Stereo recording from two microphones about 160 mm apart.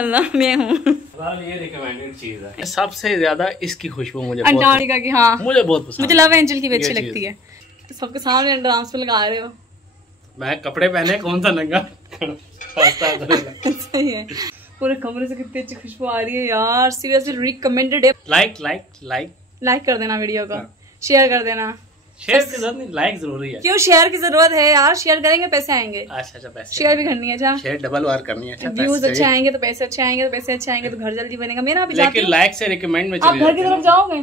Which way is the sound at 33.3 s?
15° right (ahead or behind).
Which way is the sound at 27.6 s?
5° left (ahead or behind).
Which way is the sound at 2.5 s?
Centre (ahead or behind).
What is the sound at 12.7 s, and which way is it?
A woman's voice, 20° right (ahead or behind).